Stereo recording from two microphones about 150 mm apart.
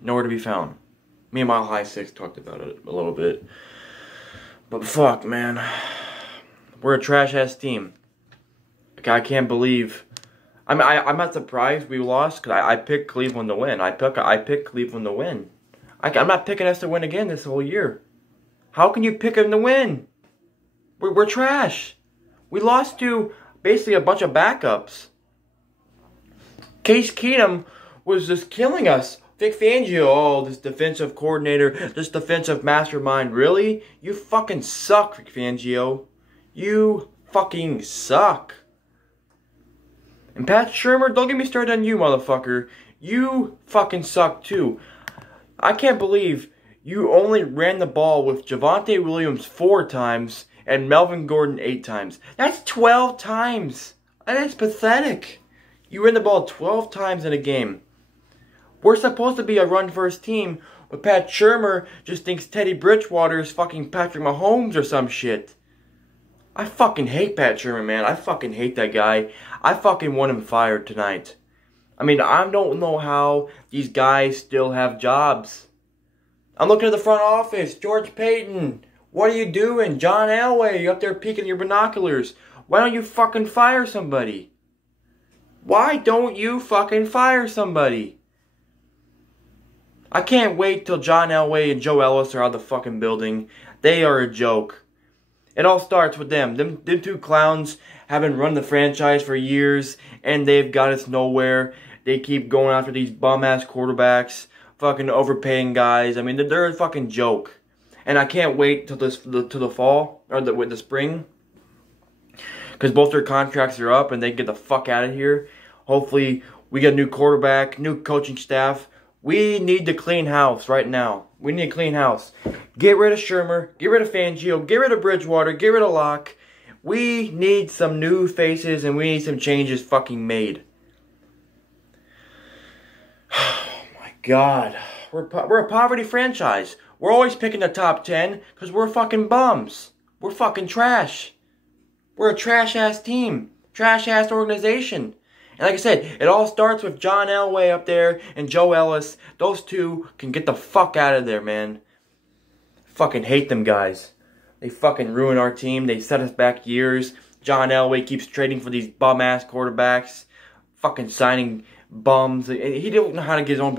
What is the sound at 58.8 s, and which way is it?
Speech, 10° left (ahead or behind).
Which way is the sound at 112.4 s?
10° left (ahead or behind).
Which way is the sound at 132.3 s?
Centre (ahead or behind).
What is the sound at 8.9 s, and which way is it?
Speech, 5° left (ahead or behind).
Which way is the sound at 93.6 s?
5° left (ahead or behind).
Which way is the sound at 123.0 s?
5° left (ahead or behind).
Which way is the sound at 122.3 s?
20° left (ahead or behind).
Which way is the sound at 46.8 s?
10° left (ahead or behind).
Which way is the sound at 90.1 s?
5° left (ahead or behind).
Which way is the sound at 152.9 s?
Centre (ahead or behind).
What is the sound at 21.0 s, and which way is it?
Speech, 5° left (ahead or behind).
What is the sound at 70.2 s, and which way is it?
Speech, 5° left (ahead or behind).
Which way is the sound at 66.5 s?
5° left (ahead or behind).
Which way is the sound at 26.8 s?
10° left (ahead or behind).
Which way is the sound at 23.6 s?
15° left (ahead or behind).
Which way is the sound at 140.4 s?
5° left (ahead or behind).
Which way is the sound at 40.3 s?
10° left (ahead or behind).